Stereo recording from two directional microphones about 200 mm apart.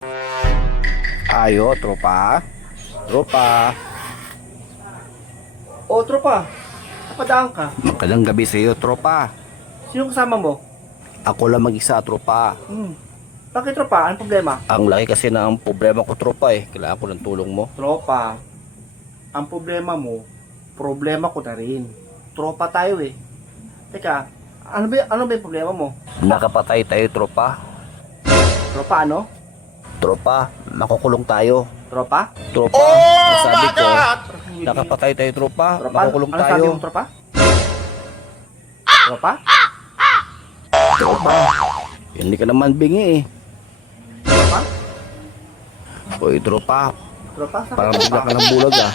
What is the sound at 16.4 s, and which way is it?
Speech, 45° left (ahead or behind).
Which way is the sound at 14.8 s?
55° left (ahead or behind).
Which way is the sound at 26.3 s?
40° left (ahead or behind).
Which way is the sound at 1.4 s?
45° left (ahead or behind).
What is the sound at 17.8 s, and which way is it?
Speech, 15° right (ahead or behind).